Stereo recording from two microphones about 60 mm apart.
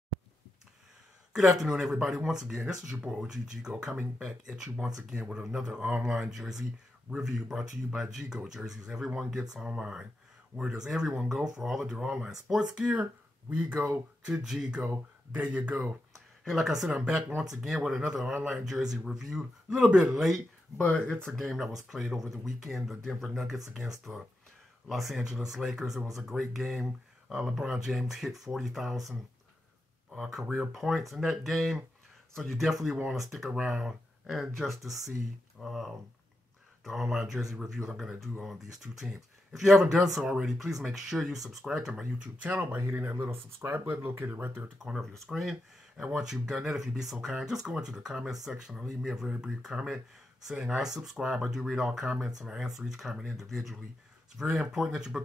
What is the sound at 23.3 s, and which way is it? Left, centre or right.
Speech, centre.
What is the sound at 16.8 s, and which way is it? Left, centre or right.
Speech, centre.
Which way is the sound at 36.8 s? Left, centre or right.
Centre.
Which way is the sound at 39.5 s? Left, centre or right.
Centre.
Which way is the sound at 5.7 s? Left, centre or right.
Right.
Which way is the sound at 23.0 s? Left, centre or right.
Centre.